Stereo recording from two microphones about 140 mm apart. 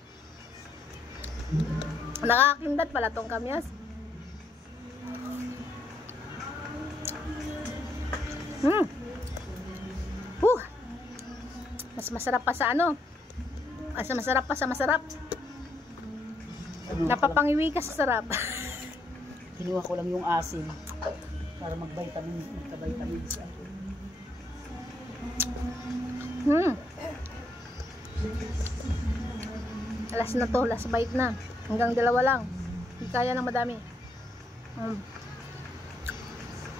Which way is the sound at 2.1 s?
15° right (ahead or behind).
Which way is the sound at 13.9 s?
15° right (ahead or behind).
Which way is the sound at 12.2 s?
15° right (ahead or behind).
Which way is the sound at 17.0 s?
15° right (ahead or behind).